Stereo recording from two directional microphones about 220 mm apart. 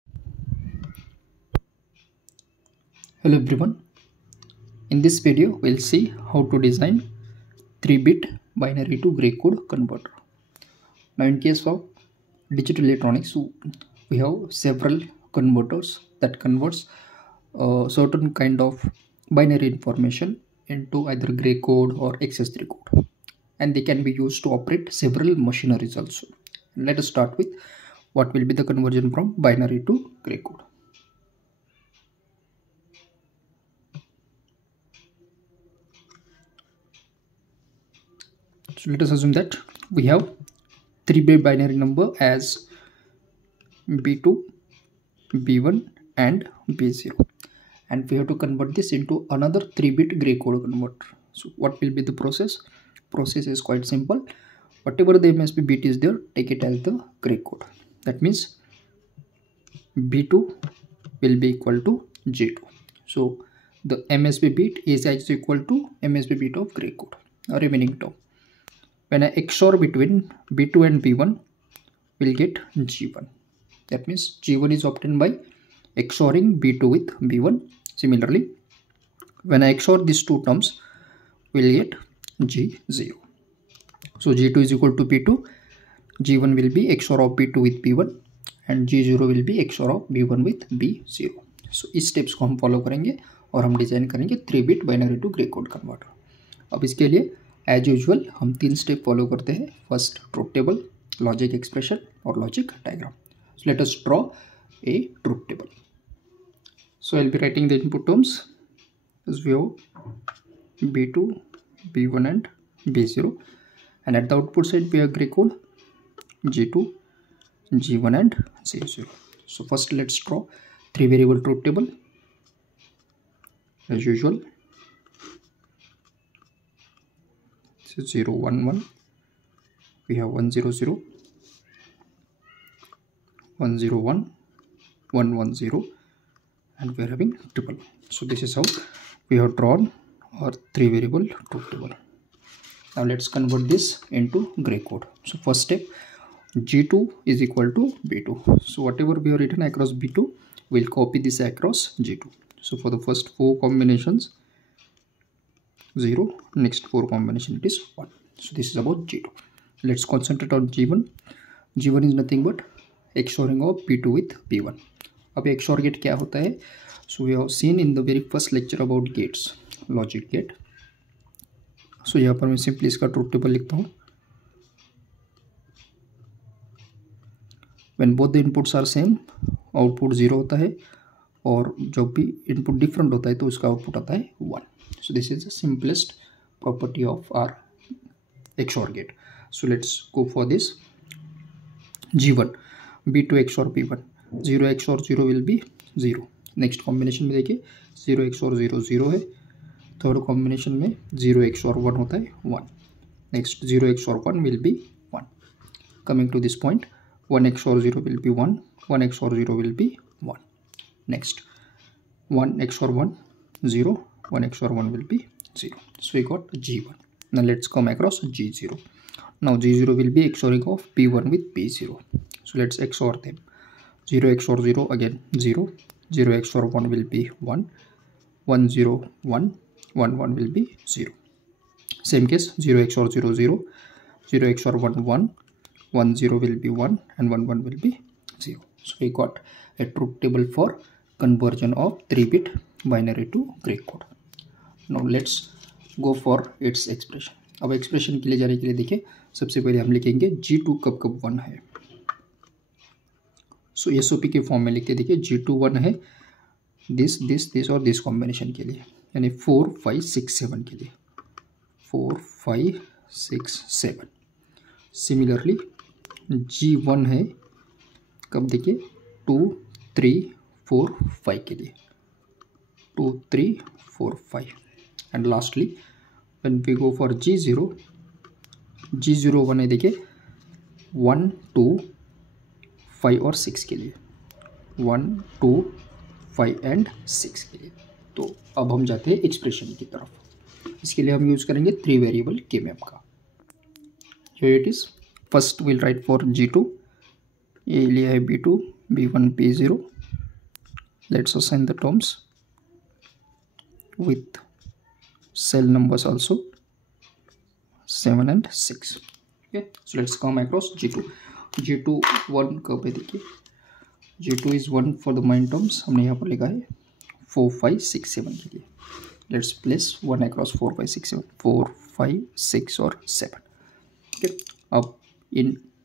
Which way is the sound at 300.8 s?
50° right (ahead or behind).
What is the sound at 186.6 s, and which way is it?
Speech, 25° right (ahead or behind).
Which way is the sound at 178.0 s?
50° right (ahead or behind).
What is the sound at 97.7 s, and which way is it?
Speech, 40° right (ahead or behind).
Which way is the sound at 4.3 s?
35° right (ahead or behind).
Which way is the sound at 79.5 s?
50° right (ahead or behind).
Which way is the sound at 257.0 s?
50° right (ahead or behind).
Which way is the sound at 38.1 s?
40° right (ahead or behind).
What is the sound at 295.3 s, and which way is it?
Speech, 50° right (ahead or behind).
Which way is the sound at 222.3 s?
50° right (ahead or behind).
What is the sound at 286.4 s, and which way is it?
Speech, 45° right (ahead or behind).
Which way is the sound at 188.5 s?
45° right (ahead or behind).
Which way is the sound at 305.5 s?
50° right (ahead or behind).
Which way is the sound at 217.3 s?
50° right (ahead or behind).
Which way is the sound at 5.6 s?
45° right (ahead or behind).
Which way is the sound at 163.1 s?
45° right (ahead or behind).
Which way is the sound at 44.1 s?
55° right (ahead or behind).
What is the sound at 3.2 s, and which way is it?
Speech, 35° right (ahead or behind).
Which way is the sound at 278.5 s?
50° right (ahead or behind).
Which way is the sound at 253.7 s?
50° right (ahead or behind).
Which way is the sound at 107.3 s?
45° right (ahead or behind).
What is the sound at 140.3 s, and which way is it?
Speech, 50° right (ahead or behind).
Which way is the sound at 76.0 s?
50° right (ahead or behind).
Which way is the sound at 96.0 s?
45° right (ahead or behind).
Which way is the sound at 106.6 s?
30° right (ahead or behind).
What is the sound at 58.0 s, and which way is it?
Speech, 50° right (ahead or behind).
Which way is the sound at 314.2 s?
40° right (ahead or behind).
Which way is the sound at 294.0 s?
35° right (ahead or behind).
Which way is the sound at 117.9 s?
55° right (ahead or behind).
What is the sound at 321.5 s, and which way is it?
Speech, 55° right (ahead or behind).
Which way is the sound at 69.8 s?
55° right (ahead or behind).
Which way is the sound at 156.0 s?
50° right (ahead or behind).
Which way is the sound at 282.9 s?
45° right (ahead or behind).